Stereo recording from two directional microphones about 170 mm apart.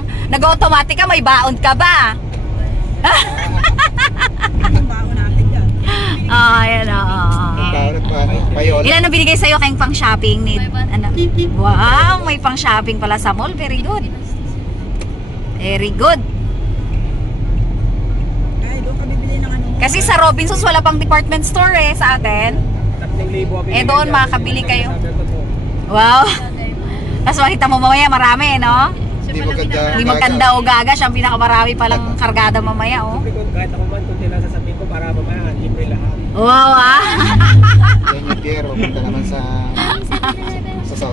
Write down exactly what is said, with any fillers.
Nag-automatic ka, may baon ka ba? Ang baon natin yan. Ah, yan o. Ilan ang binigay sa'yo kayong pang shopping? Ni, ano? Wow, may pang shopping pala sa mall. Very good. Very good. Kasi sa Robinsons wala pang department store eh sa atin. Eh doon makakabili kayo. Wow. Tapos makita mo mamaya marami, no? Hindi maganda o gaga. Siya ang pinakamarami palang kargada mamaya, oh. Kahit ako man, kunti lang sasabihin ko para mamaya libre lahat. Wow, ah. Yan yung Piero. Punta naman sa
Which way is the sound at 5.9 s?
Centre (ahead or behind).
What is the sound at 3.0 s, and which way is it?
Vehicle, 10° right (ahead or behind).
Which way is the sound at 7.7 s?
40° left (ahead or behind).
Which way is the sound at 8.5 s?
50° left (ahead or behind).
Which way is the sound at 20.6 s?
5° right (ahead or behind).